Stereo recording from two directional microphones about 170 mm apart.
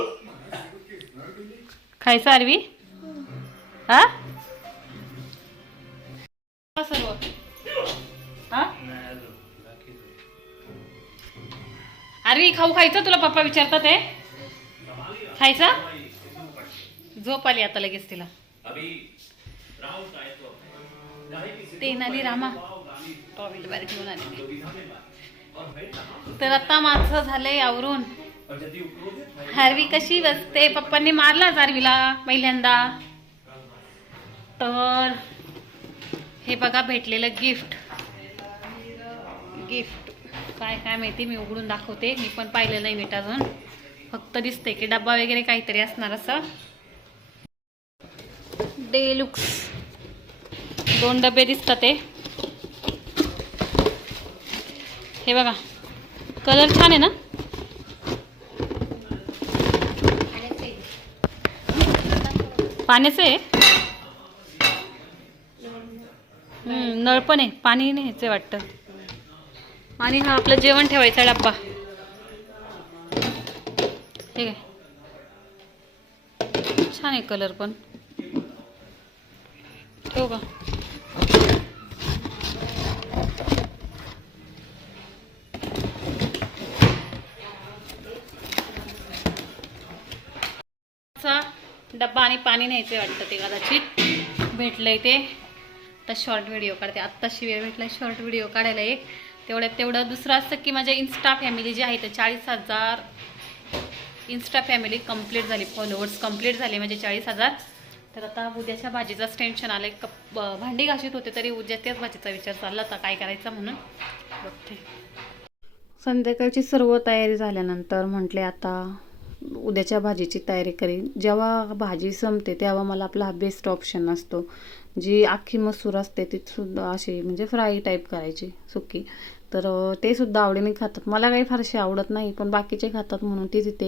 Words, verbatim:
खायचं आरवी हा सर्व हा आरवी खाऊ खायचं तुला पप्पा विचारतात आहे खायचा झोप आली आता लगेच तिला तेनाली रामा टॉयलेट बाहेर घेऊन आले तर आता माझं झालंय आवरून आरवी कशी बसते पप्पांनी मारलाच आरवीला पहिल्यांदा तर हे बघा भेटलेलं गिफ्ट गिफ्ट काय काय माहिती मी उघडून दाखवते मी पण पाहिलं नाही नीट अजून फक्त दिसते की डब्बा वगैरे काहीतरी असणार असं डेलुक्स दोन डबे दिसतात ते हे बघा कलर छान आहे ना पाण्याचं आहे नळ पण आहे पाणी नाही ह्याचं वाटतं आणि हा आपलं जेवण ठेवायचा डब्बा ठीक आहे छान आहे कलर पण ठेवू का डब्बा आणि पाणी न्यायचं वाटतं ते कदाचित भेटलंय ते आता शॉर्ट व्हिडिओ काढते आत्ताशी वेळ भेटलाय शॉर्ट व्हिडिओ काढायला एक तेवढ्यात तेवढं दुसरं असतं की माझ्या इन्स्टा फॅमिली जी आहे ते चाळीस हजार इन्स्टा फॅमिली कंप्लीट झाली फॉलोअर्स कंप्लीट झाले म्हणजे चाळीस हजार तर आता उद्याच्या भाजीचाच टेन्शन आलं कप भांडी घाशीत होते तरी उद्या त्याच भाजीचा विचार चालला होता काय करायचा म्हणून बघते संध्याकाळची सर्व तयारी झाल्यानंतर म्हटले आता उद्याच्या भाजीची तयारी करीन जेव्हा भाजी संपते तेव्हा मला आपला हा बेस्ट ऑप्शन असतो जी अख्खी मसूर असते ती सुद्धा अशी म्हणजे फ्राय टाईप करायची सुकी तर ते सुद्धा आवडीने खातात मला काही फारशी आवडत नाही पण बाकीचे खातात म्हणून ती तिथे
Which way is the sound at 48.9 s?
10° left (ahead or behind).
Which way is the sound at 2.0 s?
10° left (ahead or behind).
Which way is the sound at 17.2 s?
Centre (ahead or behind).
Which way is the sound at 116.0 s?
15° left (ahead or behind).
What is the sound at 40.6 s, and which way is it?
A woman's voice, 5° right (ahead or behind).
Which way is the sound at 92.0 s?
10° right (ahead or behind).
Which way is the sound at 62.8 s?
5° left (ahead or behind).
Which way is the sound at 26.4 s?
Centre (ahead or behind).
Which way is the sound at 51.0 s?
5° left (ahead or behind).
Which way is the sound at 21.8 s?
Centre (ahead or behind).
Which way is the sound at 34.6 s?
10° left (ahead or behind).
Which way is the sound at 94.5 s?
10° right (ahead or behind).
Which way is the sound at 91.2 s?
Centre (ahead or behind).